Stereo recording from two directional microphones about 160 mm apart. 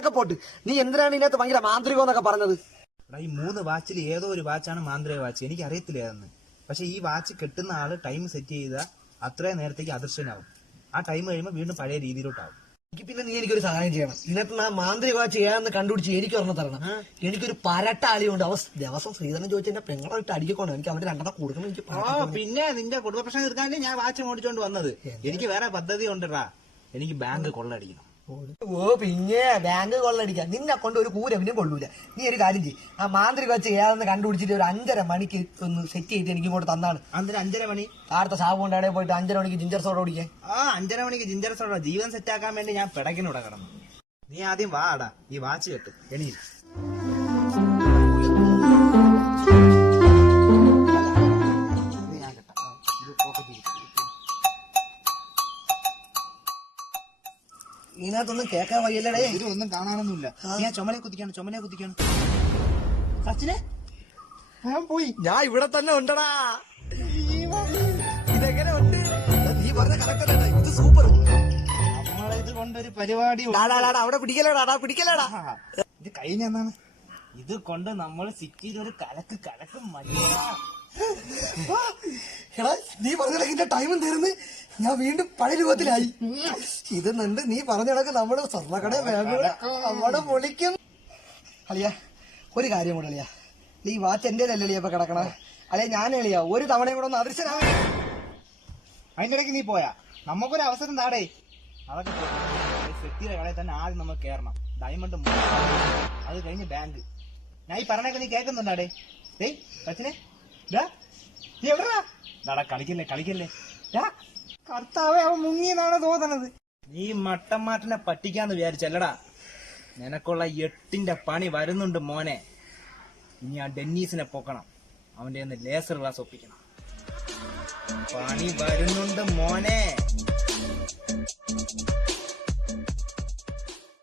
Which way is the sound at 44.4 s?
15° right (ahead or behind).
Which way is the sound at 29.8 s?
25° right (ahead or behind).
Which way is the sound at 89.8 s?
5° right (ahead or behind).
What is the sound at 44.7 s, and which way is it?
Speech, 20° right (ahead or behind).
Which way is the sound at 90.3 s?
20° right (ahead or behind).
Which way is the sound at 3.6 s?
15° right (ahead or behind).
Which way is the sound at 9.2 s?
15° right (ahead or behind).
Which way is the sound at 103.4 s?
10° right (ahead or behind).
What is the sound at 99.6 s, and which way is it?
Speech, 25° right (ahead or behind).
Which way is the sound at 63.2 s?
10° right (ahead or behind).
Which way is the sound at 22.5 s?
10° right (ahead or behind).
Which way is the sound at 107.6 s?
40° right (ahead or behind).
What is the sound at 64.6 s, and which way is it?
A man's voice, 5° right (ahead or behind).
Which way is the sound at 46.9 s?
Centre (ahead or behind).